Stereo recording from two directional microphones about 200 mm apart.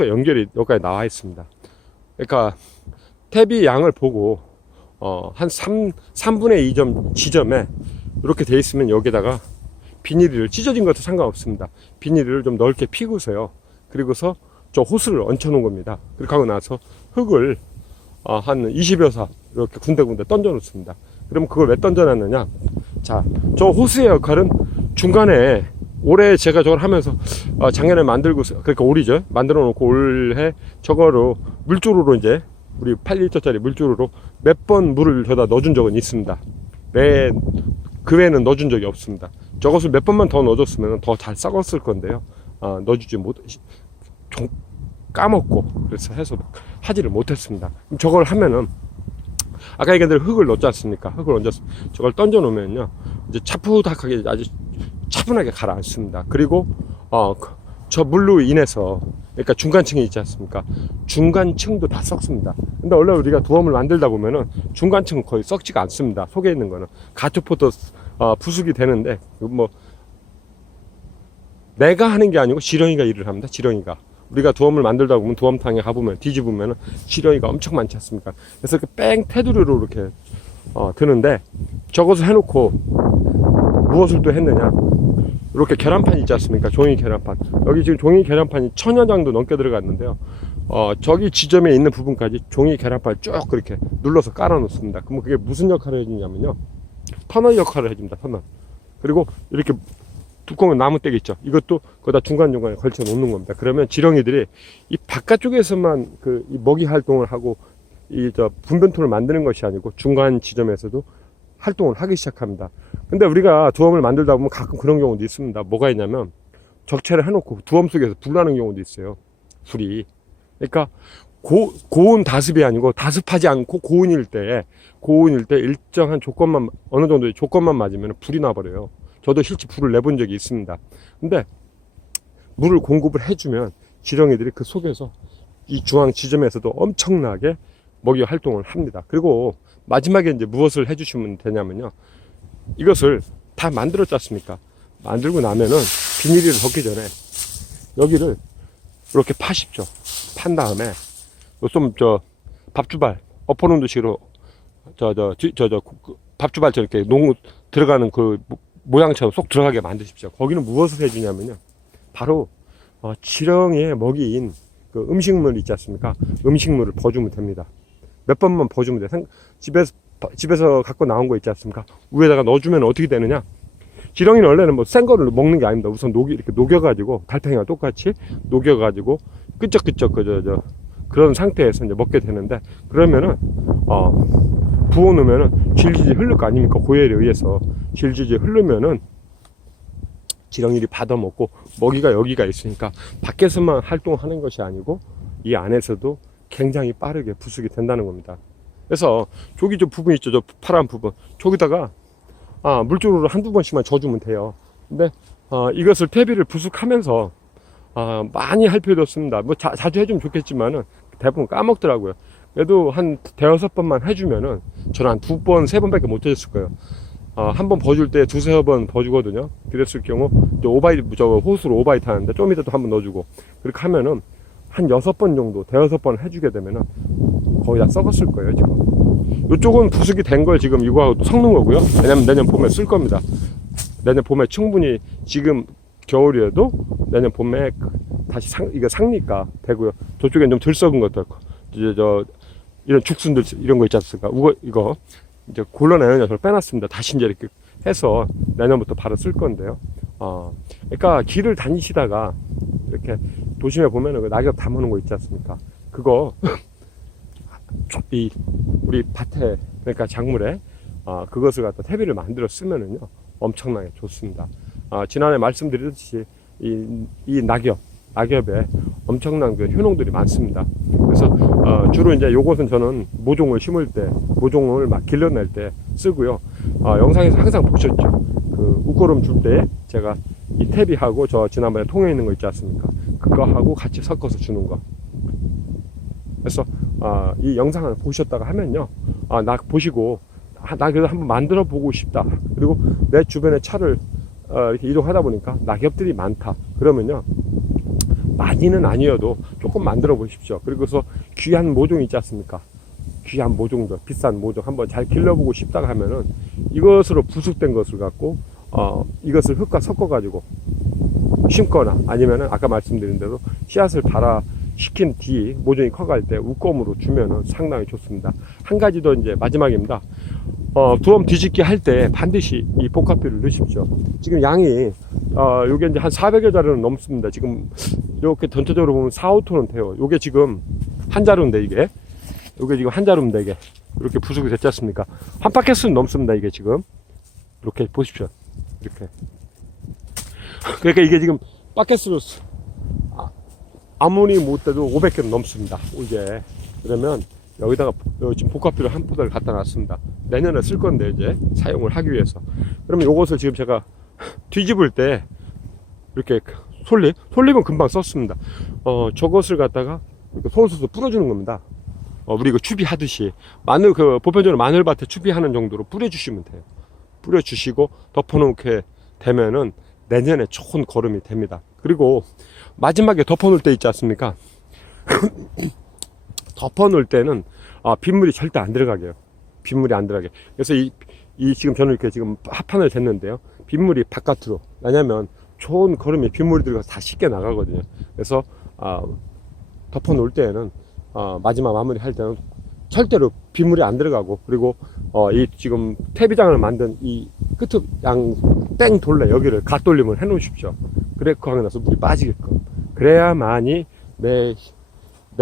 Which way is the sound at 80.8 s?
10° left (ahead or behind).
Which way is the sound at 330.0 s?
10° left (ahead or behind).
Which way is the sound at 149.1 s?
5° right (ahead or behind).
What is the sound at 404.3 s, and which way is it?
Speech, 20° right (ahead or behind).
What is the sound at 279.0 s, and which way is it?
Speech, 15° right (ahead or behind).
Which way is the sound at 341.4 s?
30° right (ahead or behind).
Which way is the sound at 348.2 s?
5° left (ahead or behind).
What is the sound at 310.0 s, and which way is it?
Speech, 15° right (ahead or behind).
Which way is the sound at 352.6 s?
15° right (ahead or behind).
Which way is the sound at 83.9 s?
15° left (ahead or behind).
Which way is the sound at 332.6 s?
10° right (ahead or behind).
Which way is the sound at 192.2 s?
5° right (ahead or behind).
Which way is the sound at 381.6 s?
10° right (ahead or behind).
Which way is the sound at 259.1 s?
20° right (ahead or behind).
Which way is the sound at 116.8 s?
10° right (ahead or behind).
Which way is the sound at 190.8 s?
10° right (ahead or behind).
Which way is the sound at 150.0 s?
25° right (ahead or behind).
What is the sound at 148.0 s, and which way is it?
Speech, 25° right (ahead or behind).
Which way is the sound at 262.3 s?
5° right (ahead or behind).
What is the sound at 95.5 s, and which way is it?
Speech, 20° right (ahead or behind).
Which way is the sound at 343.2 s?
20° right (ahead or behind).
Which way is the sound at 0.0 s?
Centre (ahead or behind).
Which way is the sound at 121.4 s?
10° left (ahead or behind).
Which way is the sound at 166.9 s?
15° right (ahead or behind).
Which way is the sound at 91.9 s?
10° left (ahead or behind).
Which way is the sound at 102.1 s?
10° right (ahead or behind).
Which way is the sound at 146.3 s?
15° right (ahead or behind).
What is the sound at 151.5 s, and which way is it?
Speech, centre (ahead or behind).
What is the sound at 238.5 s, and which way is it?
Speech, 10° right (ahead or behind).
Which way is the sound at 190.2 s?
15° right (ahead or behind).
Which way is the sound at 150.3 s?
5° right (ahead or behind).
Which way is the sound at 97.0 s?
5° right (ahead or behind).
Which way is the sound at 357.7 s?
5° right (ahead or behind).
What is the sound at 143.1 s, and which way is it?
Speech, centre (ahead or behind).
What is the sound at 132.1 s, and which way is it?
Speech, 15° right (ahead or behind).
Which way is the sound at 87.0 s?
5° right (ahead or behind).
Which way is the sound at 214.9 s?
Centre (ahead or behind).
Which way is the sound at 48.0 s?
10° left (ahead or behind).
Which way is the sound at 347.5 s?
5° right (ahead or behind).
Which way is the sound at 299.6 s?
5° right (ahead or behind).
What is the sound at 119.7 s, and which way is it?
Speech, 10° right (ahead or behind).